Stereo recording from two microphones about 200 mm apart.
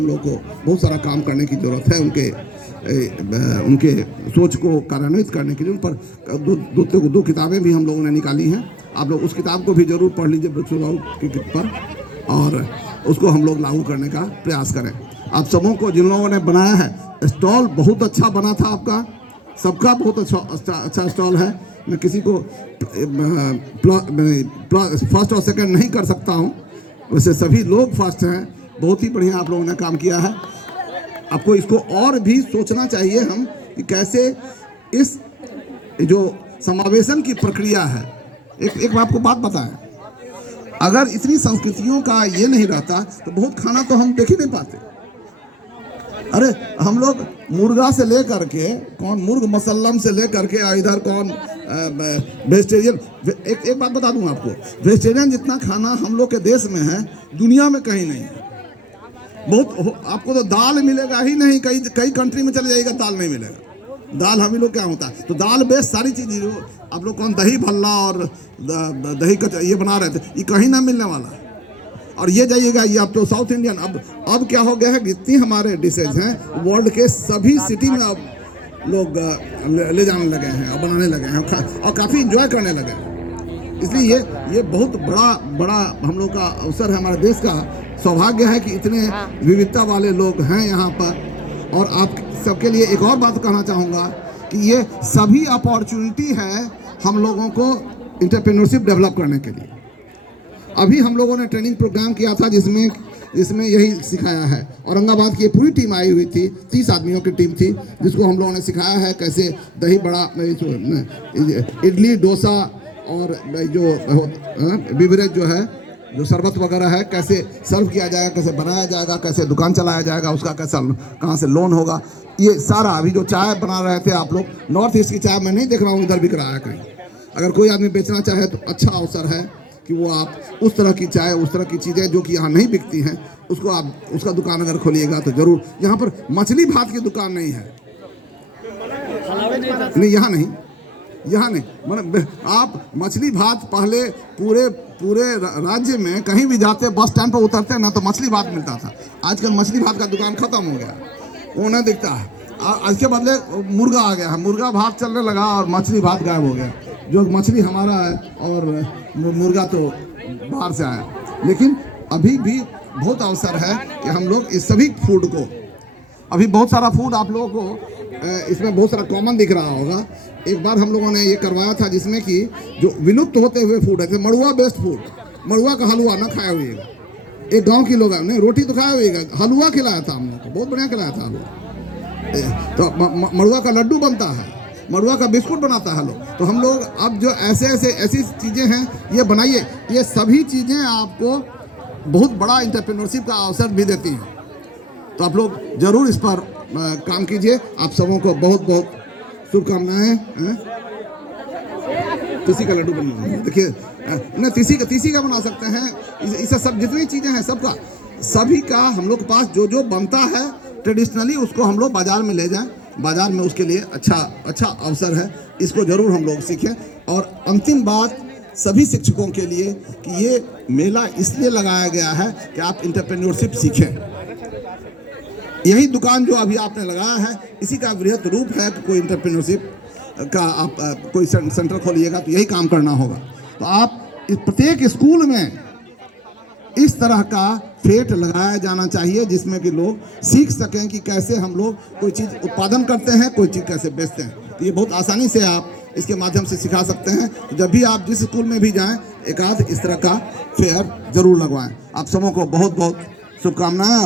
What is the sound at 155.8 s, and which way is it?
A man's voice, 25° left (ahead or behind).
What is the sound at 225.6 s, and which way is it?
A man's voice, 35° left (ahead or behind).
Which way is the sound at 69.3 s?
40° left (ahead or behind).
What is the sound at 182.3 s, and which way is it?
Speech, 45° left (ahead or behind).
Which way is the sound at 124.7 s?
30° left (ahead or behind).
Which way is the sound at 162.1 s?
25° right (ahead or behind).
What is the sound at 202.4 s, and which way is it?
A man's voice, 45° left (ahead or behind).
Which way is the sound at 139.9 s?
45° left (ahead or behind).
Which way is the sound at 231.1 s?
35° left (ahead or behind).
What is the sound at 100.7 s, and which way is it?
A man's voice, 50° left (ahead or behind).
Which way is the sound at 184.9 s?
35° left (ahead or behind).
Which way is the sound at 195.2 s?
40° left (ahead or behind).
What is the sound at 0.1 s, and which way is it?
Speech, 50° left (ahead or behind).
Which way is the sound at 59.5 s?
40° left (ahead or behind).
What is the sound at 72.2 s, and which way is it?
A man's voice, 35° left (ahead or behind).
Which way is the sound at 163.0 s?
40° right (ahead or behind).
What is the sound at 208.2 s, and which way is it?
A man's voice, 45° left (ahead or behind).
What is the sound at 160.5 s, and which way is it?
Speech, 5° left (ahead or behind).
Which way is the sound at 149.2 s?
30° right (ahead or behind).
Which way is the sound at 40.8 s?
5° right (ahead or behind).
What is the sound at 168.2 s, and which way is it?
Speech, 40° left (ahead or behind).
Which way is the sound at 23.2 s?
45° left (ahead or behind).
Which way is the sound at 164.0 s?
55° right (ahead or behind).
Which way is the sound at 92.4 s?
40° left (ahead or behind).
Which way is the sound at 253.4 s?
10° right (ahead or behind).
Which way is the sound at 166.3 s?
Centre (ahead or behind).